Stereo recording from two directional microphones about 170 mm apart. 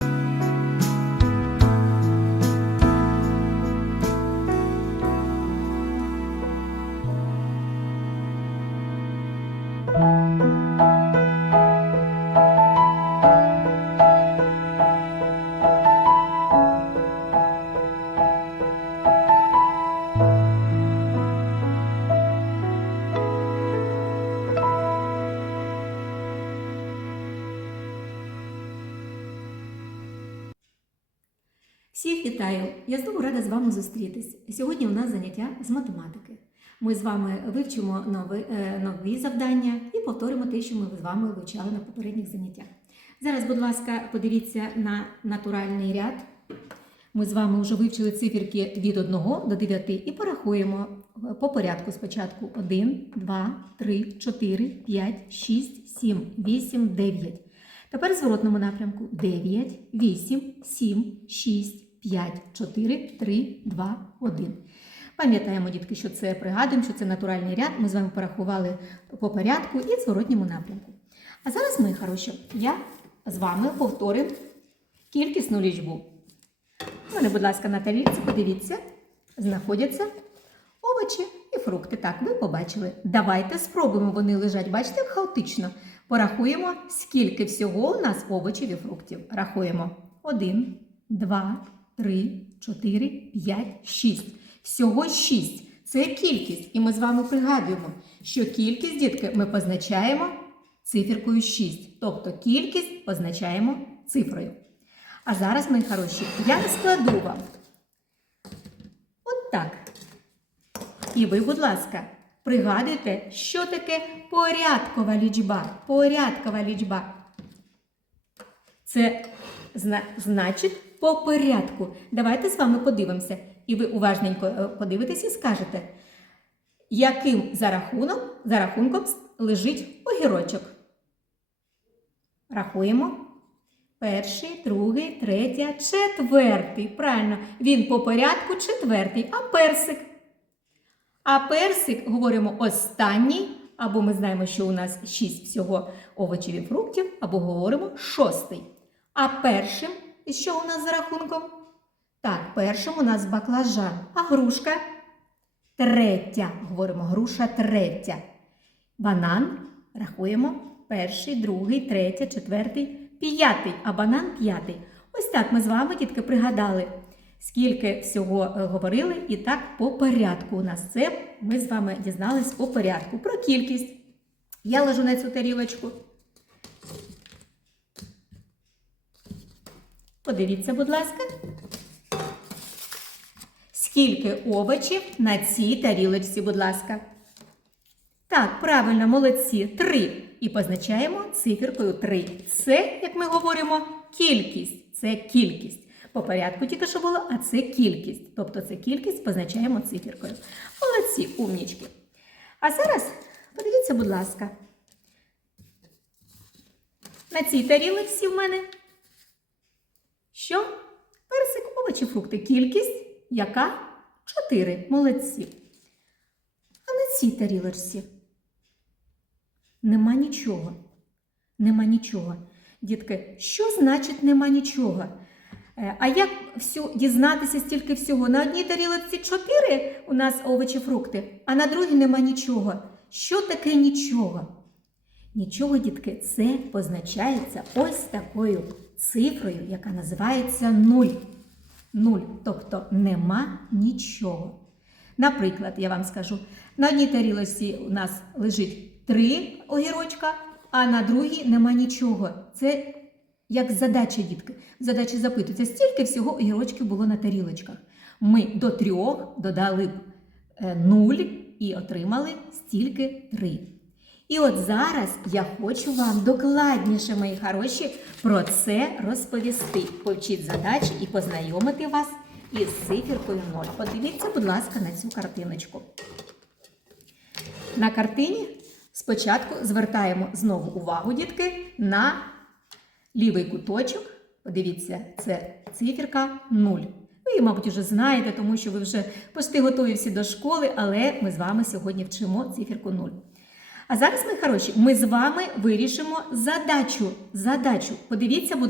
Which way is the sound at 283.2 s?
15° left (ahead or behind).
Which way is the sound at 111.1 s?
15° left (ahead or behind).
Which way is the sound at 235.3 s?
15° left (ahead or behind).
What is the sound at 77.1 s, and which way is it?
A woman's voice, 15° left (ahead or behind).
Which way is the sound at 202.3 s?
10° left (ahead or behind).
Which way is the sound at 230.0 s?
10° left (ahead or behind).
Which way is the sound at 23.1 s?
Centre (ahead or behind).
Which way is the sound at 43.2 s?
10° left (ahead or behind).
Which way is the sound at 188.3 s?
15° left (ahead or behind).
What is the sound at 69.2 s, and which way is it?
A woman's voice, 15° left (ahead or behind).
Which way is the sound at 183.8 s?
15° left (ahead or behind).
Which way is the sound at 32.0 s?
10° left (ahead or behind).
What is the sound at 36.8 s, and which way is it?
A woman's voice, 10° left (ahead or behind).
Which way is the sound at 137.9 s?
10° left (ahead or behind).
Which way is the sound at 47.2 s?
10° left (ahead or behind).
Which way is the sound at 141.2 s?
5° left (ahead or behind).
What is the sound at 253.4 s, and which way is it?
A woman's voice, 15° left (ahead or behind).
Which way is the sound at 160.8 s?
15° left (ahead or behind).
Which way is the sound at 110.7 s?
Centre (ahead or behind).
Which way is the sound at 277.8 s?
15° left (ahead or behind).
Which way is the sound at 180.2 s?
10° left (ahead or behind).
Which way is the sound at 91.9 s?
15° left (ahead or behind).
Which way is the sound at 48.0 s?
25° left (ahead or behind).